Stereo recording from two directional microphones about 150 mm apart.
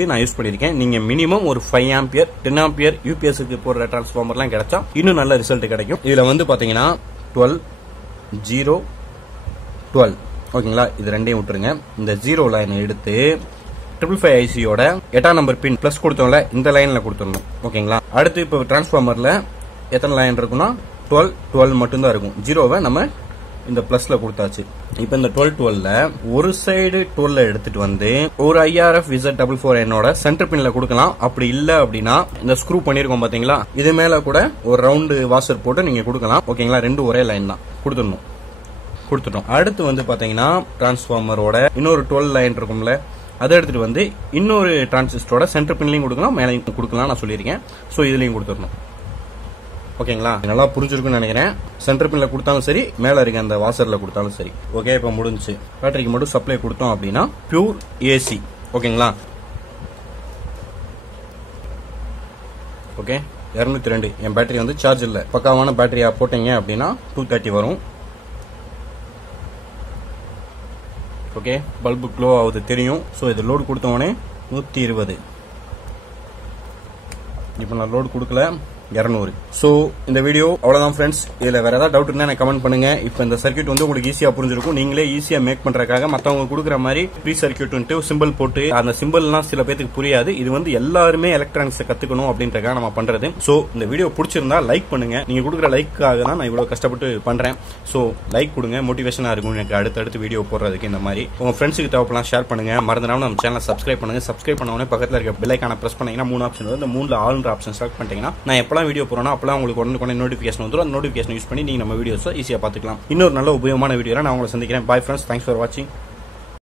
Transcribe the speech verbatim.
நான் யூஸ் பண்ணிருக்கேன். நீங்க மினிமம் ஒரு ஃபைவ் ஆம்பியர் டென் ஆம்பியர் யூபிஎஸ்க்கு போடுற டிரான்ஸ்ஃபார்மர்லாம் கிடைச்சா இன்னும் நல்ல ரிசல்ட் கிடைக்கும். இதுல வந்து பாத்தீங்கன்னா டுவெல் ஜீரோ டுவெல் ஓகேங்களா, இது ரெண்டையும் விட்டுருங்க. இந்த ஜீரோ லைனை எடுத்து ட்ரிபிள் ஃபைவ் ஐசியோட எட்டாம் நம்பர் பின் பிளஸ் கொடுத்தோம்ல இந்த லைன்ல கொடுத்துடணும் ஓகேங்களா. அடுத்து இப்போ டிரான்ஸ்ஃபார்மர்ல எத்தனை லைன் இருக்குன்னா டுவெல் டுவெல் மட்டும் தான் இருக்கும். ஜீரோவை நம்ம இந்த பிளஸ்ல கொடுத்தாச்சு. இப்ப இந்த டுவெல் டுவெல்ல ஒரு சைடு டுவெல்ல எடுத்துட்டு வந்து ஒரு ஐஆர்எஃப் இசட் டபுள் ஃபோர் என்னோட சென்டர் பின்ல கொடுக்கலாம். அப்படி இல்ல அப்படின்னா இந்த ஸ்க்ரூ பண்ணிருக்கோம் பாத்தீங்களா, இது மேல கூட ஒரு ரவுண்டு வாஷர் போட்டு நீங்க கொடுக்கலாம் ஓகேங்களா. ரெண்டு ஒரே லைன் தான் கொடுத்துடணும். கொடுத்துட்டோம். அடுத்து வந்து பாத்தீங்கன்னா டிரான்ஸ்ஃபார்மரோட இன்னொரு டுவெல் லைன் இருக்கும்ல, அதை எடுத்துட்டு வந்து இன்னொரு டிரான்சிஸ்டரோட சென்டர் பின்லையும் கொடுக்கலாம், மேலையும் கொடுக்கலாம் நான் சொல்லியிருக்கேன். சோ இதுலயும் கொடுத்துடணும் ஓகேங்களா. நல்லா புரிஞ்சிருக்குன்னு நினைக்கிறேன். சென்டர் பின்ல கொடுத்தாலும் சரி, மேல இருக்க அந்த வாசர்ல கொடுத்தாலும் சரி. ஓகே, இப்ப முடிஞ்சு. பேட்டரிக்கு மட்டும் சப்ளை கொடுத்தோம் அப்படின்னா பியூர் ஏசி ஓகேங்களா. ஓகே, இருநூத்தி ரெண்டு என் பேட்டரி வந்து சார்ஜ் இல்ல. பக்காவான பேட்டரியா போட்டீங்க அப்படின்னா டூ தேர்ட்டி வரும். ஓகே, பல்பு க்ளோ ஆகுது தெரியும். ஸோ இது லோடு கொடுத்தவொடனே நூத்தி இருபது. இப்போ நான் லோடு கொடுக்கல, இருநூறு. சோ இந்த வீடியோ அவ்வளவுதான் ஃப்ரெண்ட்ஸ். இதுல வேற ஏதாவது டவுட் இருந்தா எனக்கு கமெண்ட் பண்ணுங்க. இப்போ இந்த சர்க்யூட் வந்து உங்களுக்கு ஈஸியா புரிஞ்சிருக்கும். நீங்களே ஈஸியா மேக் பண்றதுக்காக மத்தவங்க கொடுக்குற மாதிரி ப்ரீ சர்க்யூட் சிம்பிள் போட்டு அந்த சிம்பிள்லாம் சில பேருக்கு புரியாது. இது வந்து எல்லாருமே எலக்ட்ரானிக்ஸ் கத்துக்கணும் அப்படின்றதுக்காக நம்ம பண்றது. சோ இந்த வீடியோ பிடிச்சிருந்தா லைக் பண்ணுங்க. நீங்க கொடுக்குற லைக்காக தான் நான் இவ்வளவு கஷ்டப்பட்டு பண்றேன். சோ லைக் கொடுங்க, மோட்டிவேஷனா இருக்கும் எனக்கு அடுத்தடுத்து வீடியோ போடுறதுக்கு. இந்த மாதிரி உங்க ஃப்ரெண்ட்ஸுக்கு தேவைப்படலாம் ஷேர் பண்ணுங்க. மறந்துடாம நம்ம சேனலை சப்ஸ்கிரைப் பண்ணுங்க. சப்ஸ்கிரைப் பண்ண உடனே பக்கத்துல இருக்க பெல் ஐகானை பிரஸ் பண்ணீங்கன்னா மூணு ஆப்ஷன் வரும். இந்த மூணுல ஆல் ஆப்ஷன் செலக்ட் பண்ணிட்டீங்கன்னா நான் எப்பலாம் வீடியோ போறேன்னா அப்பலாம் உங்களுக்கு உடனே நோட்டிபிகேஷன் வந்துடும். அந்த நோட்டிபிகேஷன் யூஸ் பண்ணி நீங்க நம்ம வீடியோஸ் ஈஸியா பாத்துக்கலாம். இன்னொரு நல்ல உபயோகமான வீடியோல நான் உங்களை சந்திக்கிறேன். பை ஃப்ரெண்ட்ஸ், தேங்க்ஸ் ஃபார் வாட்சிங்.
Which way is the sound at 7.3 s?
20° right (ahead or behind).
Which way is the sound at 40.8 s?
40° left (ahead or behind).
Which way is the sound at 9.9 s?
25° right (ahead or behind).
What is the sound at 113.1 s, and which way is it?
A man's voice, 15° right (ahead or behind).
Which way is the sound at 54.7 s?
30° left (ahead or behind).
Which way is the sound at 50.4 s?
30° right (ahead or behind).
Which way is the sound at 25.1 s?
35° left (ahead or behind).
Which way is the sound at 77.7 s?
25° right (ahead or behind).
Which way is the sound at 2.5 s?
10° right (ahead or behind).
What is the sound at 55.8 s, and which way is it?
Speech, 15° right (ahead or behind).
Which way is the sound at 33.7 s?
25° right (ahead or behind).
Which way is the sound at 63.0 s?
15° right (ahead or behind).